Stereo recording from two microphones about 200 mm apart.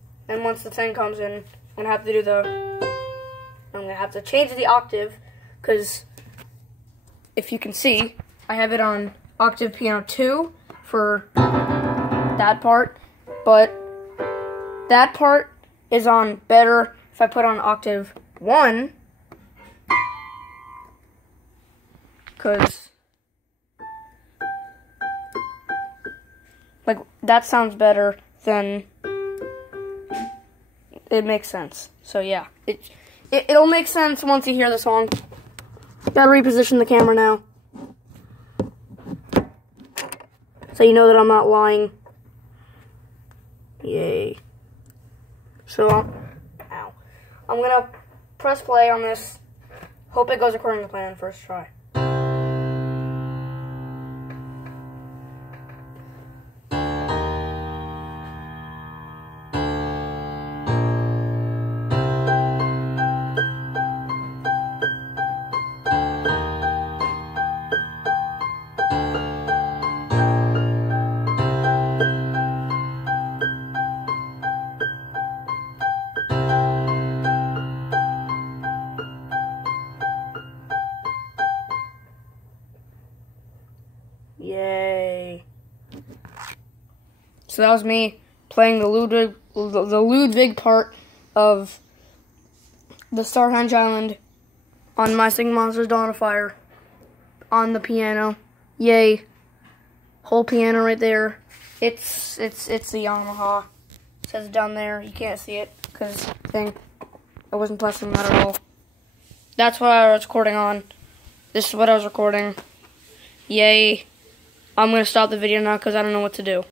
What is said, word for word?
And once the ten comes in, I'm going to have to do the, I'm going to have to change the octave, because if you can see, I have it on octave piano two for that part, but that part is on better if I put on octave one, because like that sounds better than, it makes sense. So yeah, it, it it'll make sense once you hear the song. Gotta reposition the camera now, so you know that I'm not lying. Yay. So, ow. I'm gonna press play on this. Hope it goes according to plan first try. Yay. So that was me playing the Ludwig, the Ludwig part of the Stonehenge Island on My Singing Monsters Dawn of Fire on the piano. Yay. Whole piano right there. It's it's it's the Yamaha. It says down there. You can't see it because thing. I wasn't pressing that at all. That's what I was recording on. This is what I was recording. Yay. I'm going to stop the video now because I don't know what to do.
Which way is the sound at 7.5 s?
15° left (ahead or behind).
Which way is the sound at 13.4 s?
15° left (ahead or behind).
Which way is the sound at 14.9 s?
15° left (ahead or behind).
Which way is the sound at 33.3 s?
15° left (ahead or behind).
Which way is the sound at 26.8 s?
5° left (ahead or behind).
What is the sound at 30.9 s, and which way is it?
Speech, 10° left (ahead or behind).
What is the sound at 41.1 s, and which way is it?
Speech, 25° left (ahead or behind).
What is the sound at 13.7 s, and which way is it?
Music, centre (ahead or behind).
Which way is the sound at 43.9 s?
25° left (ahead or behind).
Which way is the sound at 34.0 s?
10° left (ahead or behind).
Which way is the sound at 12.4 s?
15° left (ahead or behind).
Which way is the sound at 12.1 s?
30° left (ahead or behind).